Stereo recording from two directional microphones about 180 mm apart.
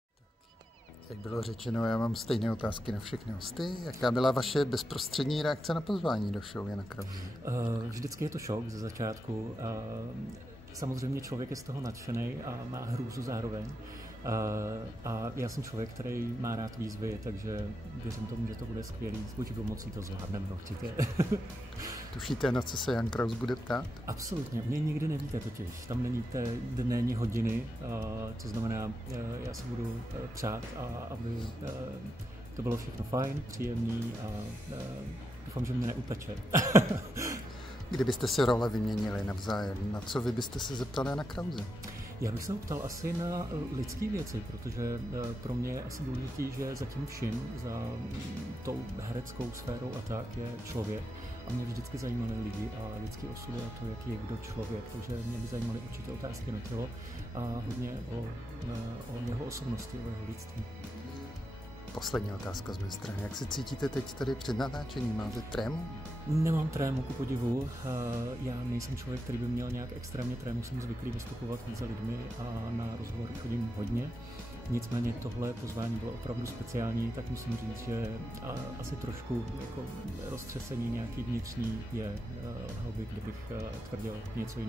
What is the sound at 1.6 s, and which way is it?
Speech, centre (ahead or behind).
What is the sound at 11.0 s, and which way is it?
Speech, 20° right (ahead or behind).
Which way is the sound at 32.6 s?
15° right (ahead or behind).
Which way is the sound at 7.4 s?
15° right (ahead or behind).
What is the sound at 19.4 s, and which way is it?
Speech, 20° right (ahead or behind).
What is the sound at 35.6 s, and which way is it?
Speech, 15° right (ahead or behind).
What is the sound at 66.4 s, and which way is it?
Speech, 15° right (ahead or behind).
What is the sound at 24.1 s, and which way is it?
Speech, 20° right (ahead or behind).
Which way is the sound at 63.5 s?
Centre (ahead or behind).